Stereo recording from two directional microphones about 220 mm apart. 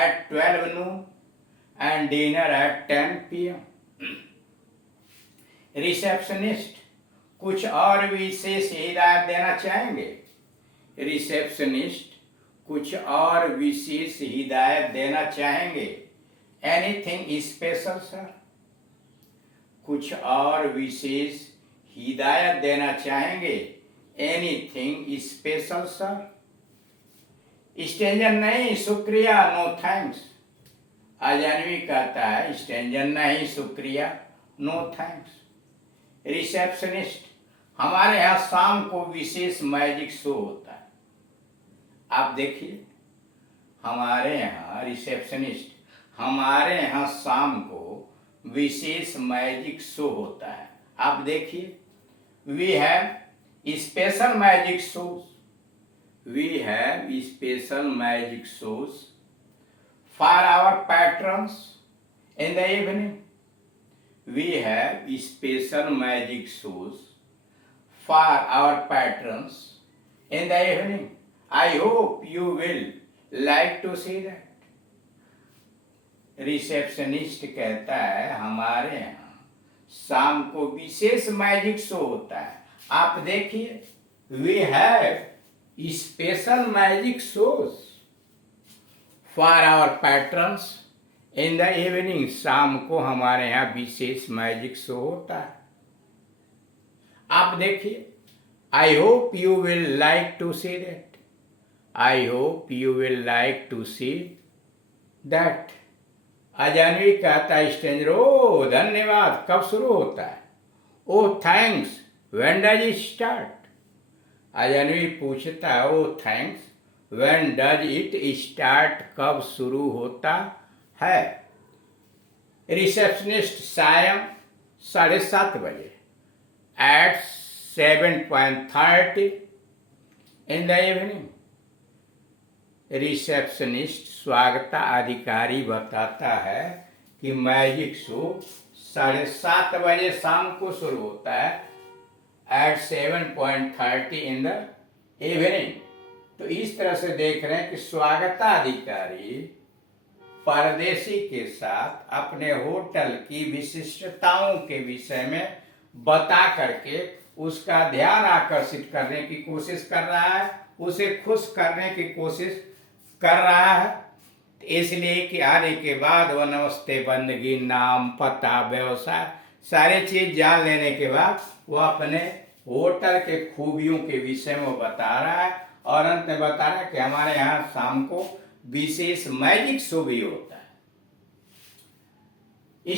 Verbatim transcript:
at twelve noon and dinner at ten p m receptionist कुछ और विशेष हिदायत देना चाहेंगे? रिसेप्शनिस्ट कुछ और विशेष हिदायत देना चाहेंगे? Anything special sir? कुछ और विशेष हिदायत देना चाहेंगे? Anything special sir? स्ट्रेंजर नहीं, शुक्रिया, नो थैंक्स। अजानवी कहता है स्ट्रेंजर नहीं, शुक्रिया, नो थैंक्स। रिसेप्शनिस्ट हमारे यहाँ शाम को विशेष मैजिक शो होता है, आप देखिए। हमारे यहाँ रिसेप्शनिस्ट हमारे यहाँ शाम को विशेष मैजिक शो होता है, आप देखिए। We have special magic shows we have special magic shows for our पैट्रन्स in the evening We have special magic shows for our patrons in the evening. I hope you will like to see that. Receptionist कहता है हमारे यहाँ शाम को विशेष magic show होता है, आप देखिए। We have special magic shows for our patrons in the evening. शाम को हमारे यहाँ विशेष मैजिक शो होता है, आप देखिए। I hope you will like to see that I hope you will like to see that अजानवी कहता है स्ट्रेंजर, ओ धन्यवाद कब शुरू होता है? ओ thanks when does it start? अजानवी पूछता है ओ thanks when does it start, कब शुरू होता है? रिसेप्शनिस्ट सायं साढ़े सात बजे eight seven point thirty in the evening. Receptionist स्वागत अधिकारी बताता है कि मैजिक शो साढ़े सात बजे शाम को शुरू होता है eight seven point thirty in the evening. तो इस तरह से देख रहे हैं कि स्वागत अधिकारी परदेशी के साथ अपने होटल की विशिष्टताओं के विषय में बता करके उसका ध्यान आकर्षित करने की कोशिश कर रहा है, उसे खुश करने की कोशिश कर रहा है। इसलिए कि आने के बाद वह नमस्ते बंदगी, नाम, पता, व्यवसाय सारे चीज जान लेने के बाद वह अपने होटल के खूबियों के विषय में बता रहा है और अंत में बता रहा है कि हमारे यहाँ शाम को विशेष मैजिक शो भी होता है।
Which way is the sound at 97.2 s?
30° left (ahead or behind).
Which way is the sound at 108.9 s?
30° left (ahead or behind).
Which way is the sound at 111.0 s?
15° left (ahead or behind).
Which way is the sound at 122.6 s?
30° left (ahead or behind).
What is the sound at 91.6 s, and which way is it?
Speech, 10° left (ahead or behind).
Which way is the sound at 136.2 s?
40° left (ahead or behind).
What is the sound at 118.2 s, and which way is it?
Speech, 15° left (ahead or behind).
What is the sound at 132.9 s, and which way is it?
Speech, 20° left (ahead or behind).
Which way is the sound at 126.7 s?
5° left (ahead or behind).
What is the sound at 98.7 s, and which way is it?
Speech, 20° left (ahead or behind).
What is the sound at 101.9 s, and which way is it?
Speech, 5° left (ahead or behind).